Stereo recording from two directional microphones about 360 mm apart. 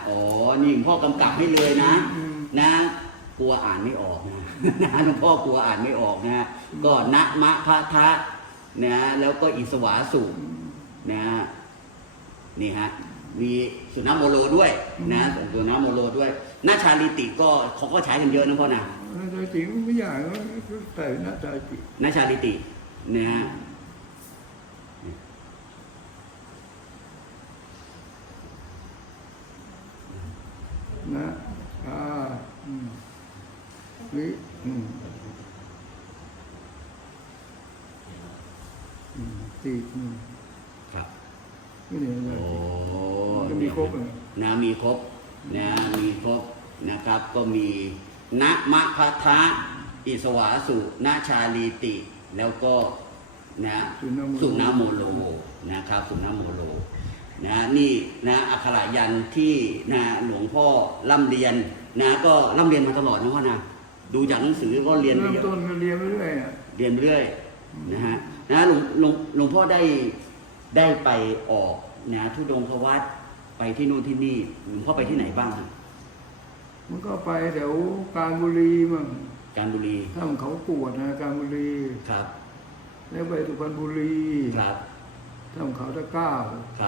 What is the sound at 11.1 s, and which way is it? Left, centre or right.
A man's voice, right.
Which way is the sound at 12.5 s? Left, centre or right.
Right.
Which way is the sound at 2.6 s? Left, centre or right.
Right.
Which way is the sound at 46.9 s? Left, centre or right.
Centre.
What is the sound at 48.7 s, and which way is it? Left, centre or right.
A man's voice, right.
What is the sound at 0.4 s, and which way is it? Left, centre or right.
A man's voice, right.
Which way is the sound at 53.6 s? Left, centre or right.
Centre.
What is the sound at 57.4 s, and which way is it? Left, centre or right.
A man's voice, right.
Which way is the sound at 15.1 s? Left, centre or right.
Right.